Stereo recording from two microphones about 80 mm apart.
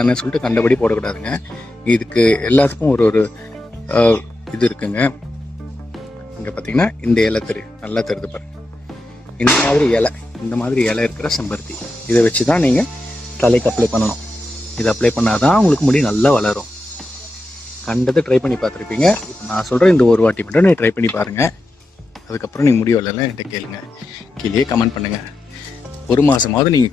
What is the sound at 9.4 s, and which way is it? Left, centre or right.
Speech, centre.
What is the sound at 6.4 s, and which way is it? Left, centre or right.
Speech, centre.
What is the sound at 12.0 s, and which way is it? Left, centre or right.
Speech, centre.